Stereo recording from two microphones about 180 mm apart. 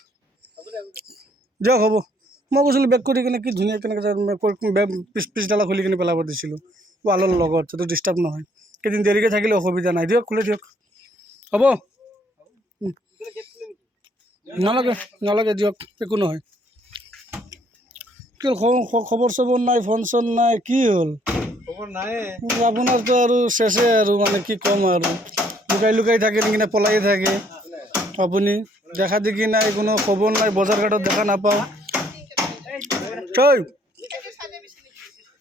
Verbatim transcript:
দিয়ক হ'ব মই কৈছিলোঁ বেক কৰি কিনে কি ধুনীয়া কেনেকৈ পিছ পিছডালা খুলি কিনে পেলাব দিছিলোঁ ৱালৰ লগত যাতে ডিষ্টাৰ্ব নহয় কেইদিন দেৰিকৈ থাকিলে অসুবিধা নাই দিয়ক খুলি দিয়ক হ'ব নালাগে নালাগে দিয়ক একো নহয় কি খবৰ চবৰ নাই ফোন চোন নাই কি হ'ল খবৰ নাই আপোনাৰতো আৰু চেছে আৰু মানে কি ক'ম আৰু লুকাই লুকাই থাকে কিনে পলাই থাকে আপুনি দেখা দেখি নাই কোনো খবৰ নাই বজাৰ ঘাটত দেখা নাপাওঁ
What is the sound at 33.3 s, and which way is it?
Speech, 60° right (ahead or behind).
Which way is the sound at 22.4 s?
50° right (ahead or behind).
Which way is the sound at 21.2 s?
10° right (ahead or behind).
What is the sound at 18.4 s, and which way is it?
Speech, 35° right (ahead or behind).